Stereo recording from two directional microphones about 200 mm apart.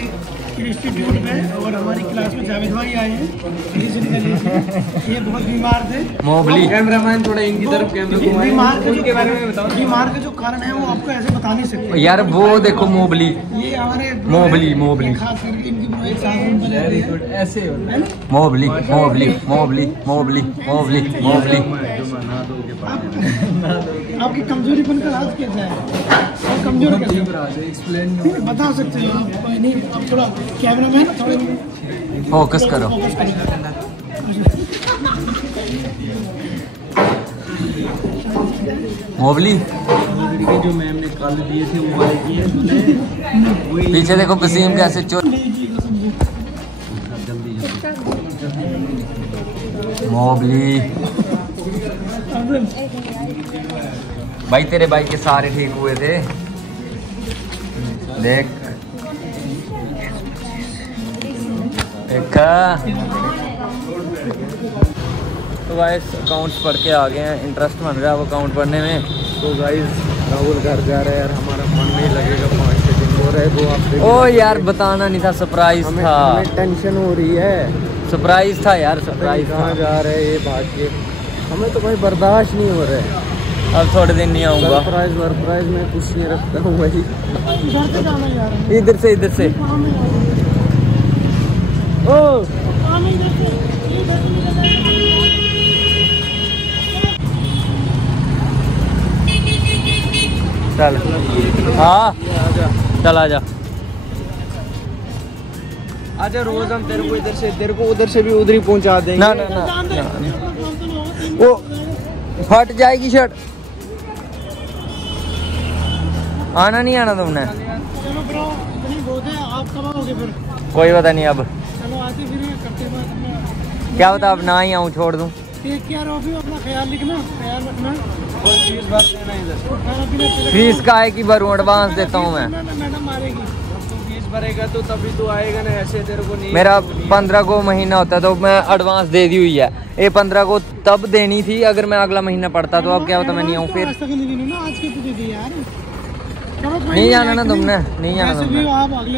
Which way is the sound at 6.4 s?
5° left (ahead or behind).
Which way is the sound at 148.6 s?
20° right (ahead or behind).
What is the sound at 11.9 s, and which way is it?
Speech, 5° left (ahead or behind).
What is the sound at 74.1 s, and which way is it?
Speech, centre (ahead or behind).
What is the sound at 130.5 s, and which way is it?
Speech, 15° left (ahead or behind).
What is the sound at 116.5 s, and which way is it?
Speech, 15° left (ahead or behind).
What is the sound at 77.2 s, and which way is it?
Speech, 15° right (ahead or behind).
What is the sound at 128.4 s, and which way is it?
Vehicle, 15° left (ahead or behind).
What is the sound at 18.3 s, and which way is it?
A man's voice, 10° left (ahead or behind).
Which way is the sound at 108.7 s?
15° left (ahead or behind).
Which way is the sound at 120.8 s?
5° left (ahead or behind).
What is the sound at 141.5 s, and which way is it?
Speech, centre (ahead or behind).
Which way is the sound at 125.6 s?
10° right (ahead or behind).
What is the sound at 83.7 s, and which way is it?
Speech, centre (ahead or behind).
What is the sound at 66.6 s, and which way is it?
Speech, centre (ahead or behind).